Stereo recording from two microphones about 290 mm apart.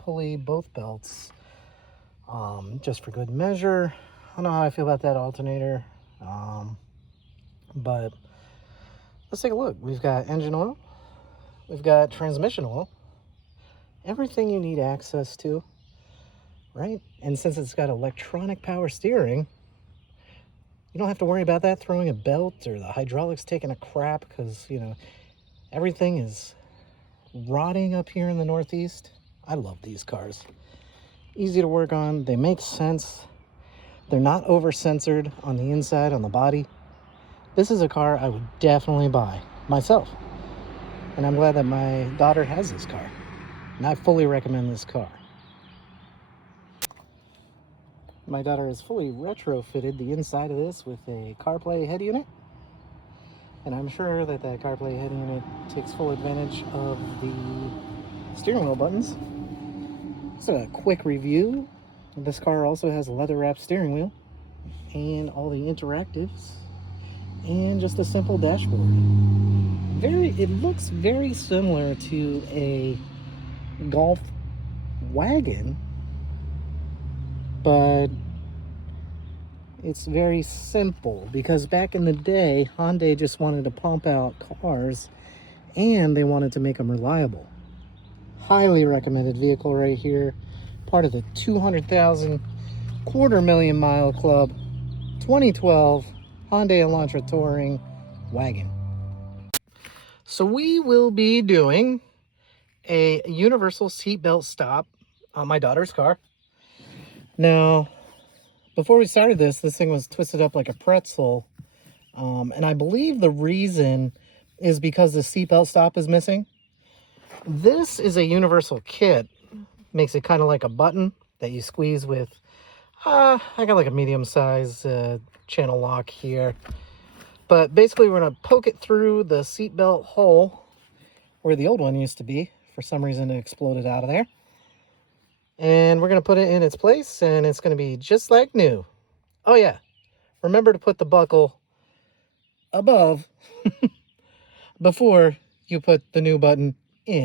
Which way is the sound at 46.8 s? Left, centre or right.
Centre.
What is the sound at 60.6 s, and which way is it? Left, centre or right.
Speech, left.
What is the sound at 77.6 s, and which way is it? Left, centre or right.
Speech, centre.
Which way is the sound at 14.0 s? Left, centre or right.
Centre.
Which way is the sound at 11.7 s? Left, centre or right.
Centre.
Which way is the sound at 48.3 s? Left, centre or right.
Centre.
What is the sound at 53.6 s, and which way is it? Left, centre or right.
Speech, centre.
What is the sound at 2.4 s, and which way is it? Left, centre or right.
Speech, centre.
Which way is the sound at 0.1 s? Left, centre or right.
Centre.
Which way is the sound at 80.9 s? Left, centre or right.
Centre.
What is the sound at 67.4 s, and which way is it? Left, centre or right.
Speech, centre.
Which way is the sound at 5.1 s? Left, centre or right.
Centre.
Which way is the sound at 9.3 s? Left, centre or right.
Centre.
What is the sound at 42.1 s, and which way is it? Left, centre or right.
Speech, centre.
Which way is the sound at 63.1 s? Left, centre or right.
Left.